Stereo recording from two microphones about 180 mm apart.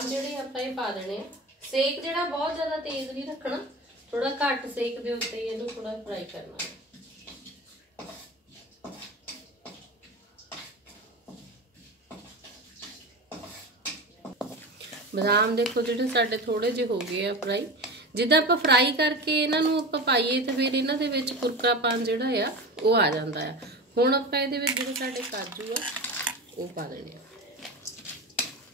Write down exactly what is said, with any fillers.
ਜਿਹੜੇ ਆਪਾਂ ਇਹ ਪਾ ਦੇਣੇ ਆ। सेक जिहड़ा बहुत ज़्यादा तेज नहीं रखना, थोड़ा घट सेक दे उत्ते इहनूं थोड़ा फ्राई करना है। बादाम देखो जिहड़े साडे थोड़े जे हो गए आ फ्राई। जिद्दां आपां फ्राई करके इन्हां नूं आपां पाईए ते फिर इन्हां दे विच कुरकुरापन जिहड़ा आ वो आ जांदा है। हुण आपां इहदे विच जिहड़े साडे काजू आ वो पा देणे आ।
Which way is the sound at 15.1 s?
65° right (ahead or behind).